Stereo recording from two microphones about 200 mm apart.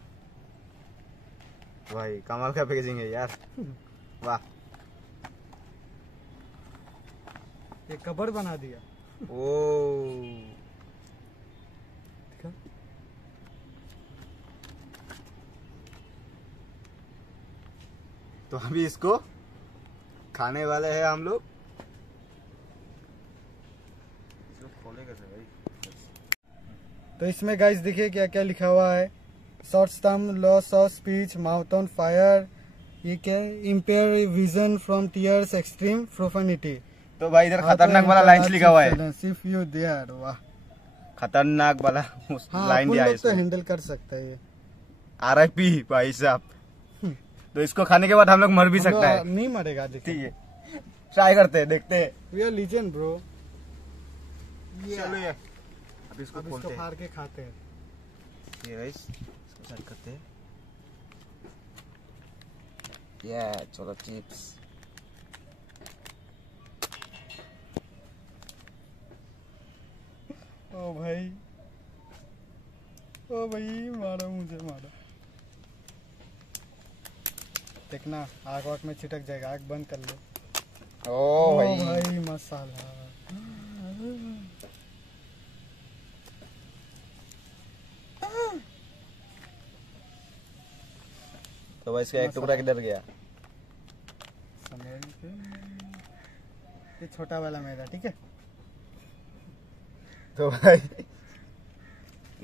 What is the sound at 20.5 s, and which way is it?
Speech, 15° right (ahead or behind).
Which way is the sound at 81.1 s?
25° right (ahead or behind).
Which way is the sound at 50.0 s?
10° right (ahead or behind).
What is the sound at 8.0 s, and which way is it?
Speech, 10° left (ahead or behind).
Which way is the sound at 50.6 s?
20° right (ahead or behind).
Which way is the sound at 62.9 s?
25° right (ahead or behind).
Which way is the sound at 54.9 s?
Centre (ahead or behind).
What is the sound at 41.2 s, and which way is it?
A man's voice, 5° right (ahead or behind).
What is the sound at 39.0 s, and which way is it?
Speech, 20° right (ahead or behind).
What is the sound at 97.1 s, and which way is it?
Speech, 10° left (ahead or behind).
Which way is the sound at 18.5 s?
20° right (ahead or behind).